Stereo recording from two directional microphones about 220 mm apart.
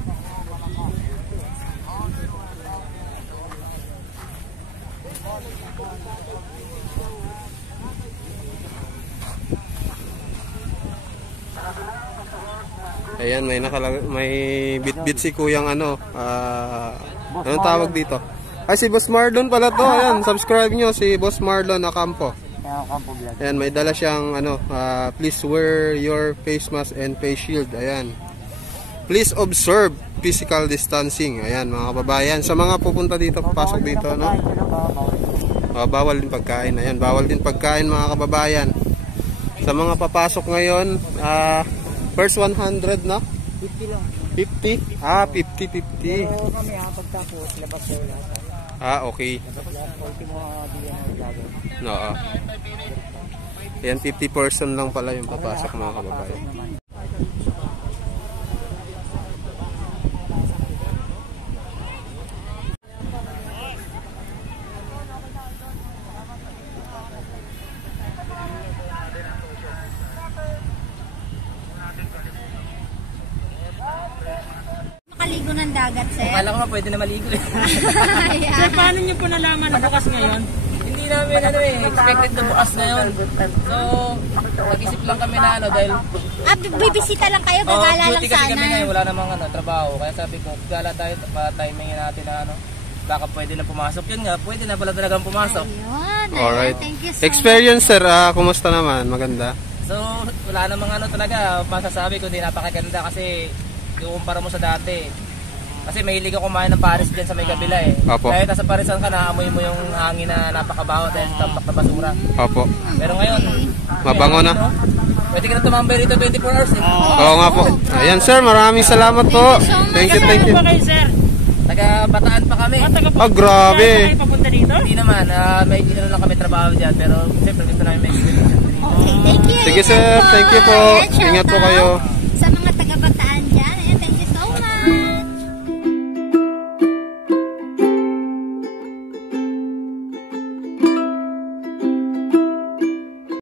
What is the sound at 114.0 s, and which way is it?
Speech, centre (ahead or behind).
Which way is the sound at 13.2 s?
15° right (ahead or behind).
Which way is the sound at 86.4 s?
50° right (ahead or behind).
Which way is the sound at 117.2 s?
Centre (ahead or behind).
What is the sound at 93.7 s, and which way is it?
Speech, 10° right (ahead or behind).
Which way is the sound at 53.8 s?
10° right (ahead or behind).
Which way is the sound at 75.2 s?
55° right (ahead or behind).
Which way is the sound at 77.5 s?
50° right (ahead or behind).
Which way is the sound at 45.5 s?
10° left (ahead or behind).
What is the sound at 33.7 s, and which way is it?
Speech, 5° left (ahead or behind).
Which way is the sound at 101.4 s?
10° right (ahead or behind).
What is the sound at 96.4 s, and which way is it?
Speech, centre (ahead or behind).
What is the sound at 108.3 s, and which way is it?
Speech, 10° right (ahead or behind).